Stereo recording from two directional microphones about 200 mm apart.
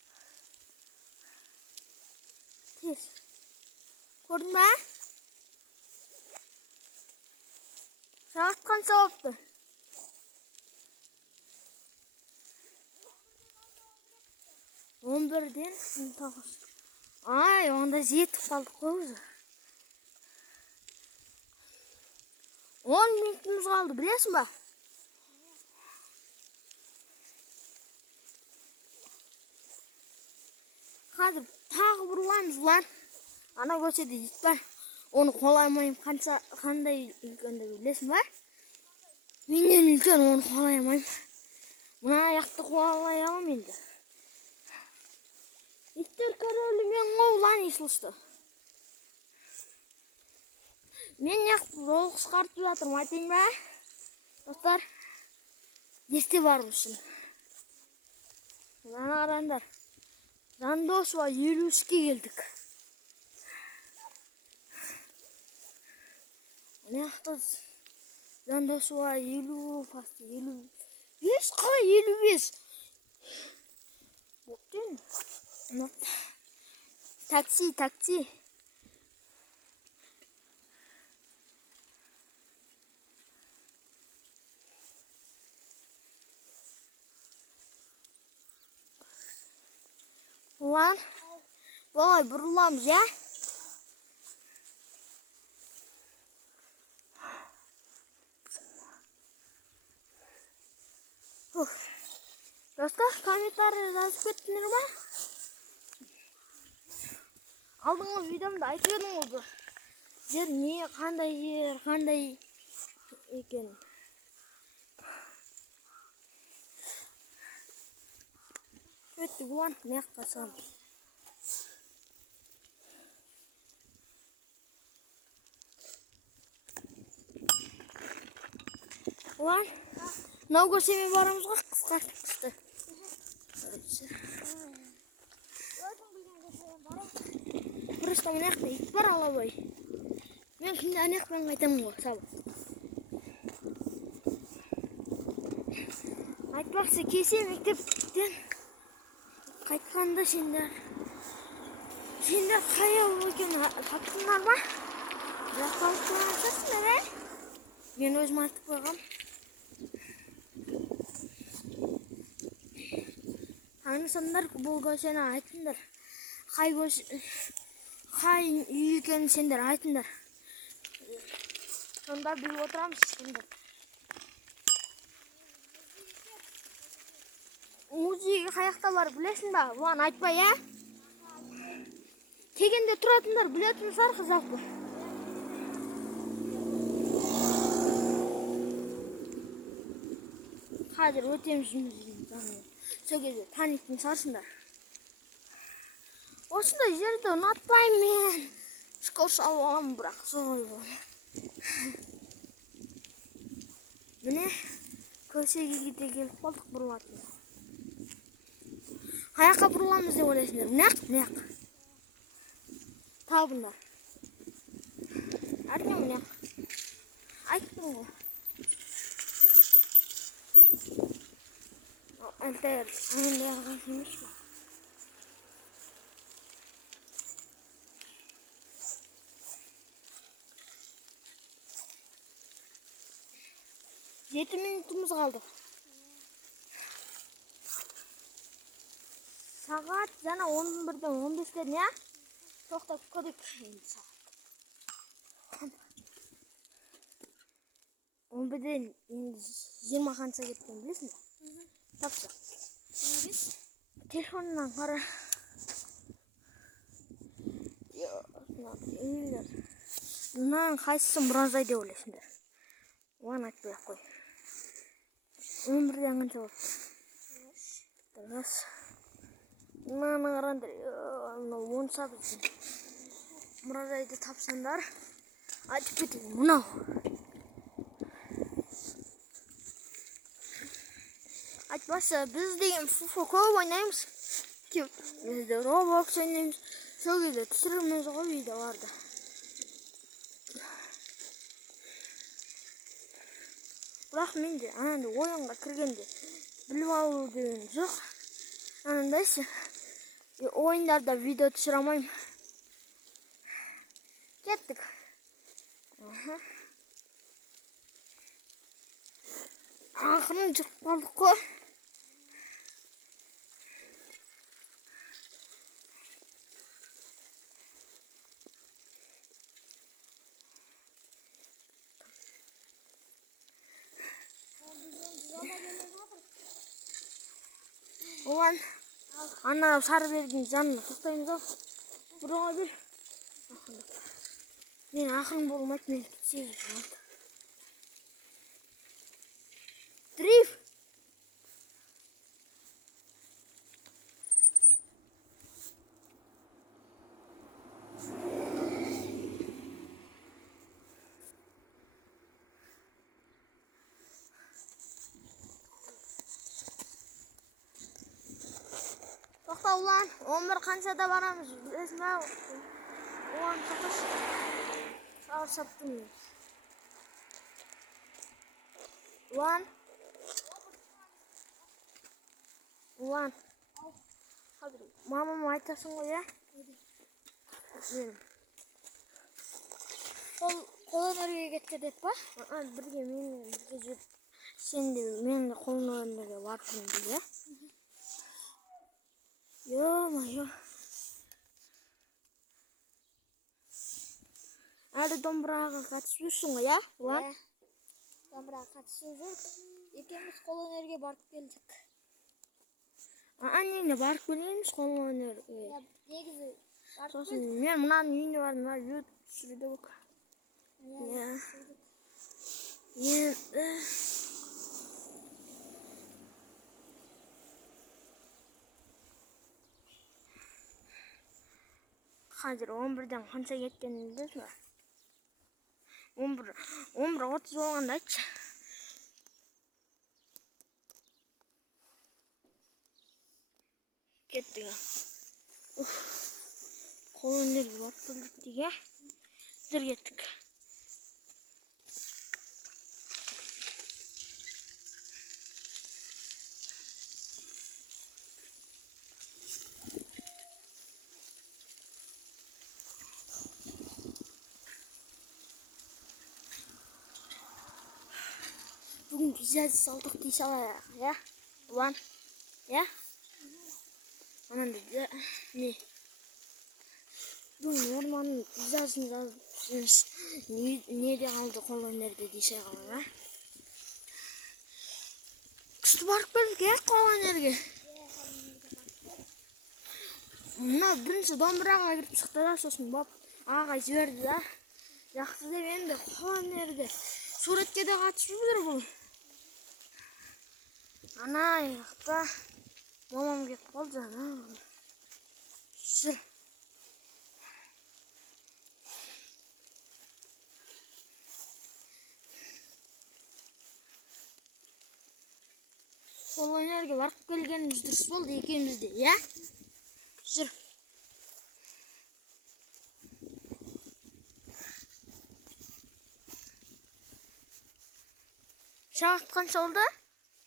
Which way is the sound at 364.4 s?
25° left (ahead or behind).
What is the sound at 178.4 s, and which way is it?
Speech, 10° right (ahead or behind).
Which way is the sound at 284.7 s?
5° right (ahead or behind).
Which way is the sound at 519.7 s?
10° left (ahead or behind).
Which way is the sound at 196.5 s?
20° left (ahead or behind).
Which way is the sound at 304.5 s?
25° left (ahead or behind).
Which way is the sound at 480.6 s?
50° left (ahead or behind).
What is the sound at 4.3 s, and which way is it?
A child's voice, 25° left (ahead or behind).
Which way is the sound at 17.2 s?
35° left (ahead or behind).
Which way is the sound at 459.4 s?
45° left (ahead or behind).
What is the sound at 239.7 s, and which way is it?
Speech, 5° left (ahead or behind).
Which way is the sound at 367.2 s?
15° left (ahead or behind).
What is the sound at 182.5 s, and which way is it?
Speech, 45° left (ahead or behind).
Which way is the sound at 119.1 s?
40° left (ahead or behind).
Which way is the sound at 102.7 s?
10° left (ahead or behind).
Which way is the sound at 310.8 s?
30° left (ahead or behind).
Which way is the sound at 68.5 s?
45° left (ahead or behind).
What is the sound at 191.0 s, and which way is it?
Speech, 50° left (ahead or behind).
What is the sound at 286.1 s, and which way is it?
Speech, 30° left (ahead or behind).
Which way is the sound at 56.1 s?
45° left (ahead or behind).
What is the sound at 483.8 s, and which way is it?
A child's voice, 45° left (ahead or behind).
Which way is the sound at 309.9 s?
30° left (ahead or behind).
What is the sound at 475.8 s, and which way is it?
Speech, 20° left (ahead or behind).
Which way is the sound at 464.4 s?
35° left (ahead or behind).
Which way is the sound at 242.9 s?
35° right (ahead or behind).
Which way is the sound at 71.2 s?
30° left (ahead or behind).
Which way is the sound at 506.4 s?
45° left (ahead or behind).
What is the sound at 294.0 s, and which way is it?
Speech, 10° left (ahead or behind).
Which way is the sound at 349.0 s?
30° left (ahead or behind).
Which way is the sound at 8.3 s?
10° left (ahead or behind).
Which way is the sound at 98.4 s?
10° right (ahead or behind).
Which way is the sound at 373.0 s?
15° left (ahead or behind).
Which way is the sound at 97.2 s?
Centre (ahead or behind).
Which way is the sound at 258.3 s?
25° left (ahead or behind).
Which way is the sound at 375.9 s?
5° left (ahead or behind).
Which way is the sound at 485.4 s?
40° left (ahead or behind).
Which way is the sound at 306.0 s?
35° left (ahead or behind).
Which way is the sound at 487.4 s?
60° left (ahead or behind).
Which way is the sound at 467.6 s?
35° left (ahead or behind).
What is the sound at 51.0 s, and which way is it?
A child's voice, 45° left (ahead or behind).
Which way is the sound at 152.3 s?
45° left (ahead or behind).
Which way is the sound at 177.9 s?
10° left (ahead or behind).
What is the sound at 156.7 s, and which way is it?
Speech, 30° left (ahead or behind).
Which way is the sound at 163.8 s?
45° left (ahead or behind).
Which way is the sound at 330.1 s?
25° left (ahead or behind).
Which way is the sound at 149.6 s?
35° left (ahead or behind).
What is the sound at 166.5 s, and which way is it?
Speech, 45° left (ahead or behind).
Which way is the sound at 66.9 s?
35° left (ahead or behind).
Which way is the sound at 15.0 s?
30° left (ahead or behind).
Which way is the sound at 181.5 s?
35° left (ahead or behind).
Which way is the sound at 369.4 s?
15° left (ahead or behind).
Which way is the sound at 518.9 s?
30° left (ahead or behind).